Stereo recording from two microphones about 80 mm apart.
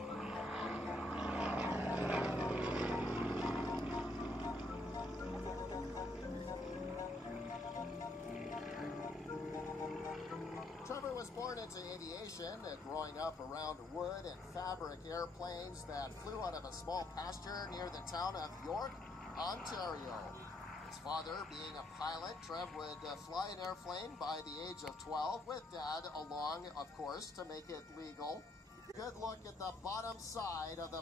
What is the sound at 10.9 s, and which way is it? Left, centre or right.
Vehicle, left.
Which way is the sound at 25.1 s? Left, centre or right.
Left.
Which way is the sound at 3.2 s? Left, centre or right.
Right.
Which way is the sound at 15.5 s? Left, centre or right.
Left.